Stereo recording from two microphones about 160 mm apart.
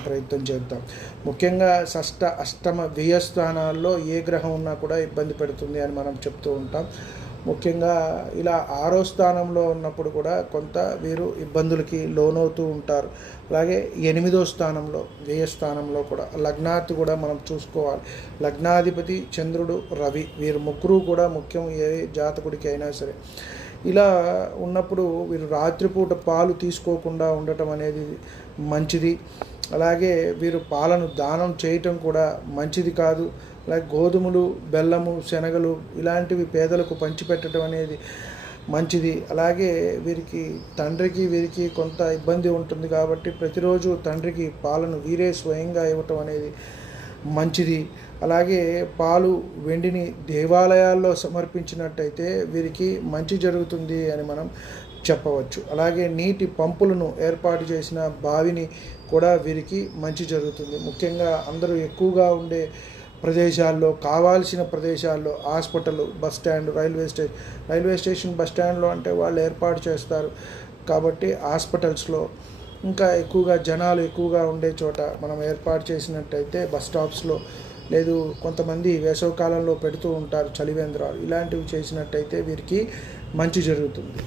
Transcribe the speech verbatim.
ప్రయత్నం చేద్దాం. ముఖ్యంగా షష్ఠ అష్టమ వ్యయ స్థానాల్లో ఏ గ్రహం ఉన్నా కూడా ఇబ్బంది పెడుతుంది అని మనం చెప్తూ ఉంటాం. ముఖ్యంగా ఇలా ఆరో స్థానంలో ఉన్నప్పుడు కూడా కొంత వీరు ఇబ్బందులకి లోనవుతూ ఉంటారు. అలాగే ఎనిమిదో స్థానంలో వ్యయ స్థానంలో కూడా లగ్నాతి కూడా మనం చూసుకోవాలి. లగ్నాధిపతి చంద్రుడు, రవి, వీరు ముగ్గురు కూడా ముఖ్యం ఏ జాతకుడికి అయినా సరే. ఇలా ఉన్నప్పుడు వీరు రాత్రిపూట పాలు తీసుకోకుండా ఉండటం అనేది మంచిది. అలాగే వీరు పాలను దానం చేయటం కూడా మంచిది కాదు. అలాగే గోధుమలు, బెల్లము, శనగలు ఇలాంటివి పేదలకు పంచిపెట్టడం అనేది మంచిది. అలాగే వీరికి తండ్రికి వీరికి కొంత ఇబ్బంది ఉంటుంది కాబట్టి ప్రతిరోజు తండ్రికి పాలను వీరే స్వయంగా ఇవ్వటం అనేది మంచిది. అలాగే పాలు, వెండిని దేవాలయాల్లో సమర్పించినట్టయితే వీరికి మంచి జరుగుతుంది అని మనం చెప్పవచ్చు. అలాగే నీటి పంపులను ఏర్పాటు చేసిన బావిని కూడా వీరికి మంచి జరుగుతుంది. ముఖ్యంగా అందరూ ఎక్కువగా ఉండే ప్రదేశాల్లో, కావాల్సిన ప్రదేశాల్లో hospital, bus stand, railway station railway station bus స్టాండ్లో అంటే వాళ్ళు ఏర్పాటు చేస్తారు కాబట్టి హాస్పిటల్స్లో, ఇంకా ఎక్కువగా జనాలు ఎక్కువగా ఉండే చోట మనం ఏర్పాటు చేసినట్టయితే బస్ స్టాప్స్లో, లేదు కొంతమంది వేసవికాలంలో పెడుతూ ఉంటారు చలివేంద్రాలు, ఇలాంటివి చేసినట్టయితే వీరికి మంచి జరుగుతుంది.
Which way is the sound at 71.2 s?
15° left (ahead or behind).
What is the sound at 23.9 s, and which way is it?
Speech, 15° left (ahead or behind).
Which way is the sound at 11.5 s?
15° left (ahead or behind).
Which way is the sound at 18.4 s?
15° left (ahead or behind).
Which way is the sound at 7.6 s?
15° left (ahead or behind).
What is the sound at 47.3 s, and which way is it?
Speech, 15° left (ahead or behind).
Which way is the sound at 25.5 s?
15° left (ahead or behind).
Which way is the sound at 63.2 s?
15° left (ahead or behind).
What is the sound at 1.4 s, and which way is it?
A man's voice, 10° left (ahead or behind).